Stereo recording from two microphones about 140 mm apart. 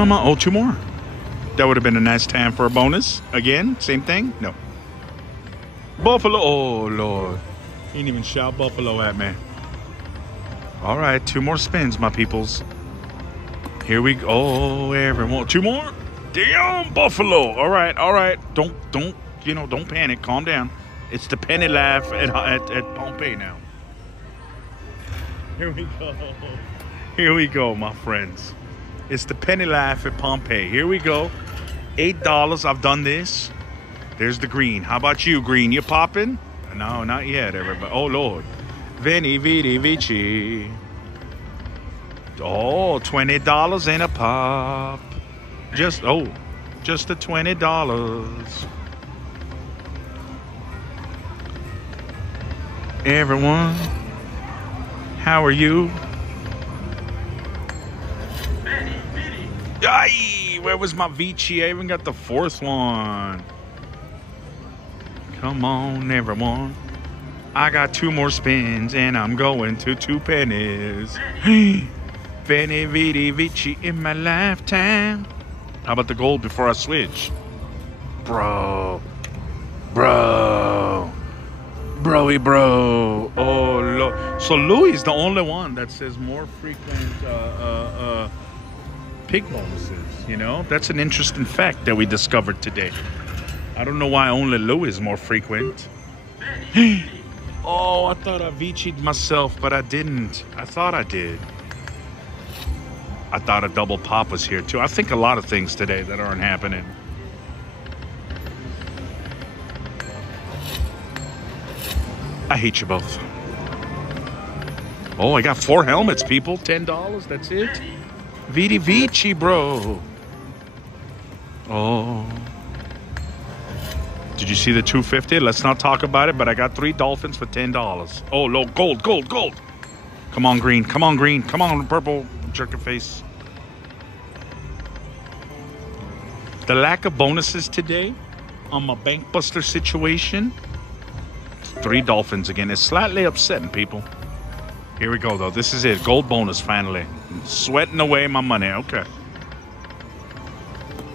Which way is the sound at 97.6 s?
20° right (ahead or behind).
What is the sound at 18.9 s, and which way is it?
Speech, 10° right (ahead or behind).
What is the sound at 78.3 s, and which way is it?
Speech, 15° right (ahead or behind).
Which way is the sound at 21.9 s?
10° right (ahead or behind).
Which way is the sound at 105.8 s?
80° right.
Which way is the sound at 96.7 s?
10° right (ahead or behind).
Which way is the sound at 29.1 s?
20° right (ahead or behind).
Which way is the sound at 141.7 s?
15° right (ahead or behind).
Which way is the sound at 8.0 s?
60° right (ahead or behind).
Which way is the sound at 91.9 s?
90° right.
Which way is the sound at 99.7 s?
20° right (ahead or behind).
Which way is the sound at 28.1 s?
5° left (ahead or behind).